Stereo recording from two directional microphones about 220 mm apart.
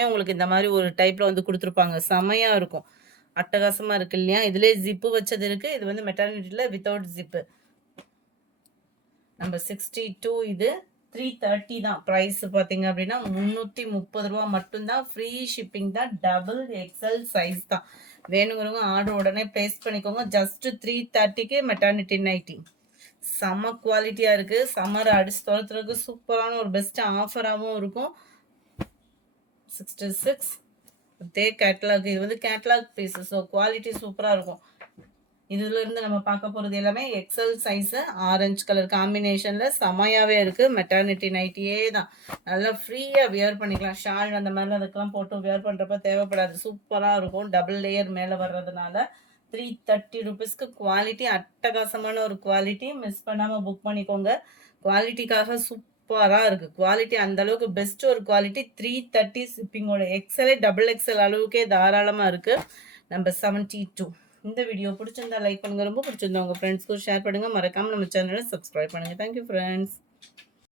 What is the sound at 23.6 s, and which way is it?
Speech, 50° right (ahead or behind).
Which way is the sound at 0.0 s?
50° right (ahead or behind).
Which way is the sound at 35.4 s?
50° right (ahead or behind).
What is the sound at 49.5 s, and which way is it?
Speech, 50° right (ahead or behind).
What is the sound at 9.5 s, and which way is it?
Speech, 50° right (ahead or behind).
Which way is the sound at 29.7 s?
50° right (ahead or behind).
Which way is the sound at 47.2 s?
50° right (ahead or behind).